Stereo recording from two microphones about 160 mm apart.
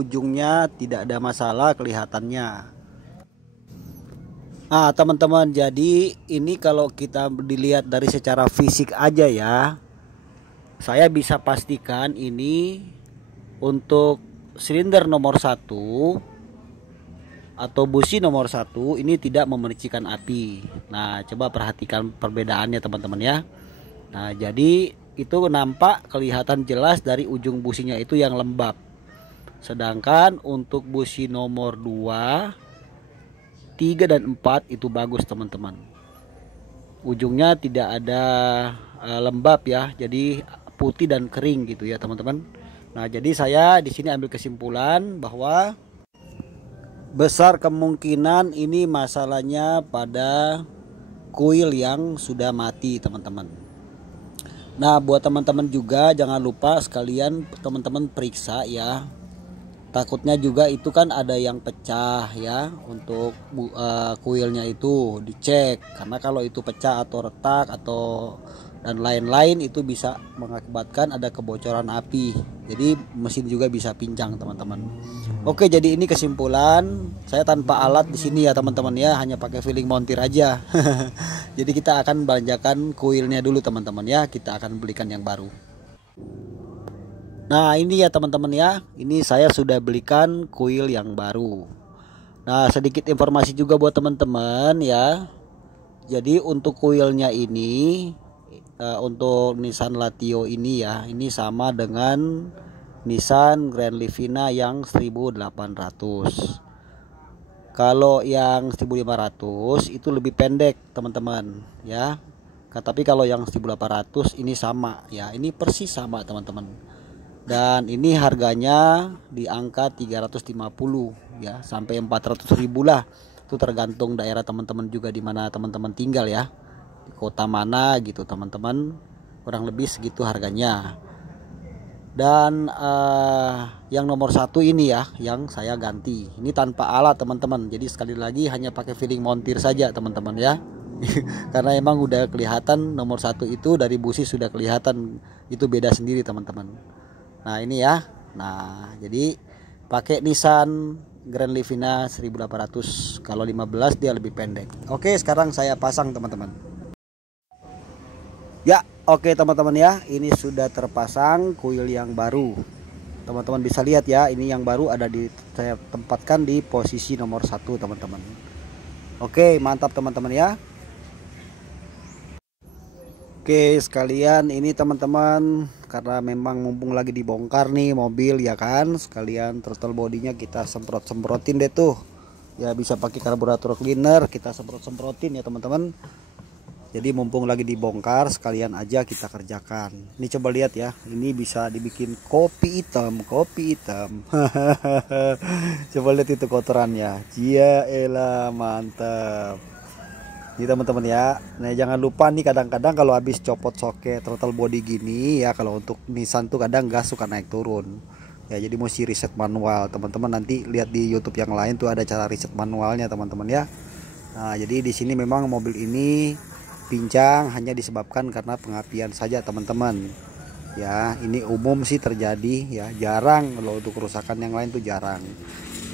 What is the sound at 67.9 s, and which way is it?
Speech, 30° right (ahead or behind).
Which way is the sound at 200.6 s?
15° right (ahead or behind).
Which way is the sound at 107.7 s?
40° right (ahead or behind).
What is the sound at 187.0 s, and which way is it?
Speech, 30° right (ahead or behind).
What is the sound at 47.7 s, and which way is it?
Speech, 25° right (ahead or behind).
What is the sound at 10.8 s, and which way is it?
Speech, 60° right (ahead or behind).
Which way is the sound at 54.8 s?
35° right (ahead or behind).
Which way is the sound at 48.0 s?
40° right (ahead or behind).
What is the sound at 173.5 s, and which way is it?
Speech, 45° right (ahead or behind).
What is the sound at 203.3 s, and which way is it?
Speech, 25° right (ahead or behind).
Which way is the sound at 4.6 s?
40° right (ahead or behind).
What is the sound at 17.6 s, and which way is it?
Speech, 35° right (ahead or behind).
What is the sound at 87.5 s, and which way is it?
Speech, 50° right (ahead or behind).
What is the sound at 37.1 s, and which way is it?
Speech, 35° right (ahead or behind).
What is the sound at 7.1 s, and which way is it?
Speech, 50° right (ahead or behind).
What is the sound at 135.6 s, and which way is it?
Speech, 25° right (ahead or behind).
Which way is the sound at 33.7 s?
35° right (ahead or behind).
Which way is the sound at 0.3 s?
25° right (ahead or behind).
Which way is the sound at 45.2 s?
30° right (ahead or behind).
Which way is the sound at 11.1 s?
40° right (ahead or behind).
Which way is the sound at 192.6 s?
40° right (ahead or behind).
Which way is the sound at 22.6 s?
35° right (ahead or behind).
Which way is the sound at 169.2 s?
30° right (ahead or behind).